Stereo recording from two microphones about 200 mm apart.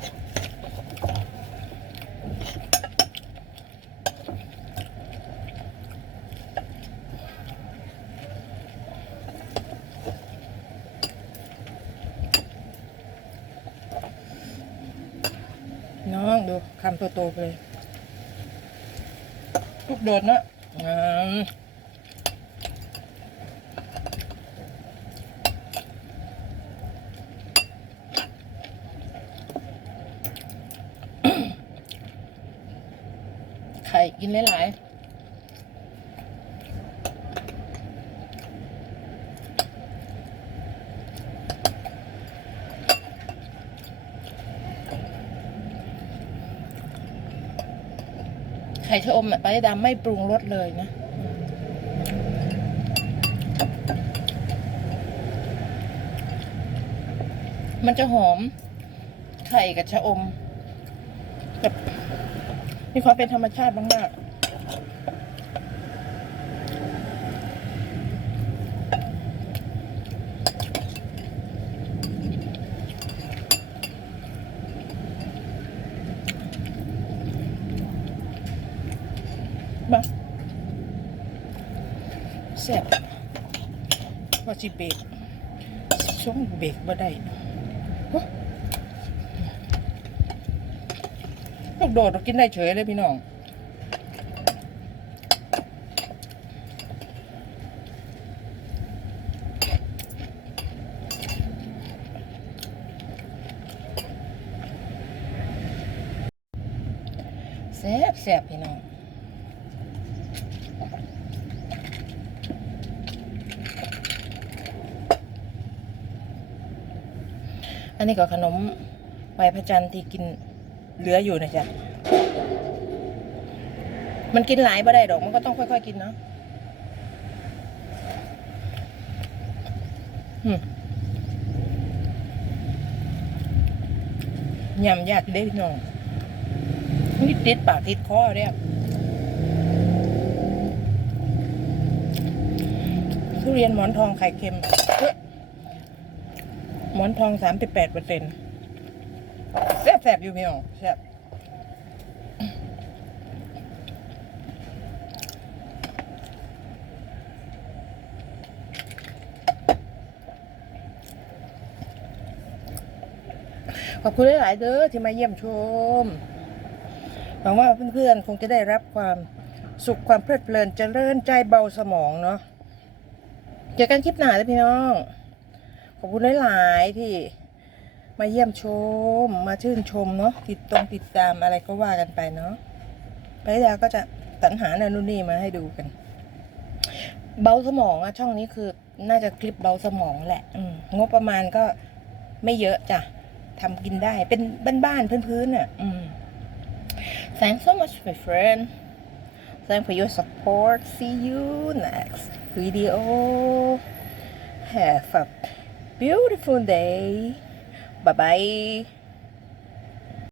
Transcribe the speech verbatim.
น้องดูคำโตๆเลยลูกโดดนะอืมไข่กินหลายๆไข่ชะอมปลาดำไม่ปรุงรสเลยนะมันจะหอมไข่กับชะอมกับมีความเป็นธรรมชาติมากๆมาแซ่บพอจิเบกช่วงเบกบ่ได้ลูกโดดเรากินได้เฉยเลยพี่น้องแซ่บแซ่บพี่น้องอันนี้ก็ขนมไหว้พระจันทร์ที่กินเหลืออยู่นะจ๊ะมันกินหลายบ่ได้ดอกมันก็ต้องค่อยๆกินเนาะยำยากได้พี่น้องนี่ติดปากติดคอเนี่ยทุเรียนหมอนทองไข่เค็มหมอนทองสามสิบแปดเปอร์เซ็นต์แซ่บแซ่บอยู่พี่น้องแซ่บขอบคุณหลายๆเด้อที่มาเยี่ยมชมหวังว่าเพื่อนๆคงจะได้รับความสุขความเพลิดเพลินเจริญใจเบาสมองเนาะเจอกันคลิปหน้าเลยพี่น้องขอบคุณหลายๆที่มาเยี่ยมชมมาชื่นชมเนาะติดตรงติดตามอะไรก็ว่ากันไปเนาะไปแล้วก็จะสรรหาแนวนู่นนี่มาให้ดูกันเบาสมองอะช่องนี้คือน่าจะคลิปเบาสมองแหละงบประมาณก็ไม่เยอะจ้ะทำกินได้เป็นบ้านๆพื้นๆน่ะ Thanks so much my friend Thanks for your support see you next video have a beautiful day bye bye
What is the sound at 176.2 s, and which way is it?
Speech, 20° left (ahead or behind).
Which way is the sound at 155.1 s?
45° left (ahead or behind).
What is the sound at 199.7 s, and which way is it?
A woman's voice, 25° left (ahead or behind).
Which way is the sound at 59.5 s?
45° left (ahead or behind).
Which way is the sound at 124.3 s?
30° left (ahead or behind).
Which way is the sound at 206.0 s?
25° left (ahead or behind).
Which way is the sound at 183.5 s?
30° left (ahead or behind).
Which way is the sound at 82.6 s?
35° left (ahead or behind).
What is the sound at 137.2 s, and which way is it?
A woman's voice, 30° left (ahead or behind).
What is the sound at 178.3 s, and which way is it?
Speech, 20° left (ahead or behind).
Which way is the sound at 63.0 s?
40° left (ahead or behind).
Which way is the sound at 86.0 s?
40° left (ahead or behind).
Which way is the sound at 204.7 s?
20° left (ahead or behind).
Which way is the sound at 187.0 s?
30° left (ahead or behind).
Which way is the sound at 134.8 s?
35° left (ahead or behind).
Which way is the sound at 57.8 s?
45° left (ahead or behind).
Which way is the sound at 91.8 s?
45° left (ahead or behind).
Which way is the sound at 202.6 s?
25° left (ahead or behind).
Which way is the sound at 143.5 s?
35° left (ahead or behind).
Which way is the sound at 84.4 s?
40° left (ahead or behind).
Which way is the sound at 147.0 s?
35° left (ahead or behind).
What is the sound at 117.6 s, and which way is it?
A woman's voice, 35° left (ahead or behind).